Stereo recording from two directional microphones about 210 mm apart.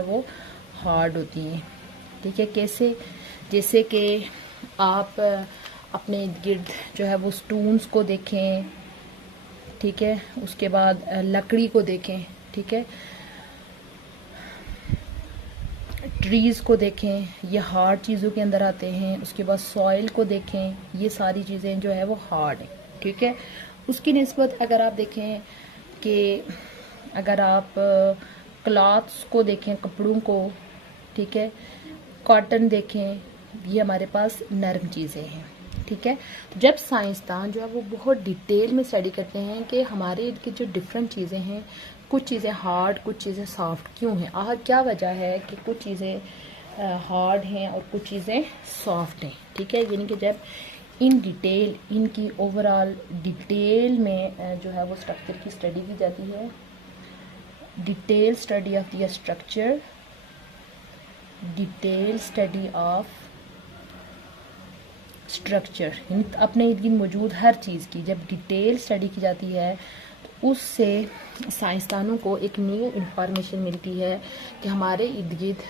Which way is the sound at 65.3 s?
55° right (ahead or behind).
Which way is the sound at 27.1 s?
55° right (ahead or behind).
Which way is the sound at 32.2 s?
55° right (ahead or behind).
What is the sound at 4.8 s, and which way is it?
Speech, 25° right (ahead or behind).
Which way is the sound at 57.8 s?
60° right (ahead or behind).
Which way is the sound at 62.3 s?
55° right (ahead or behind).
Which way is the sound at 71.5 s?
30° right (ahead or behind).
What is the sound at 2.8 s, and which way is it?
Speech, 55° right (ahead or behind).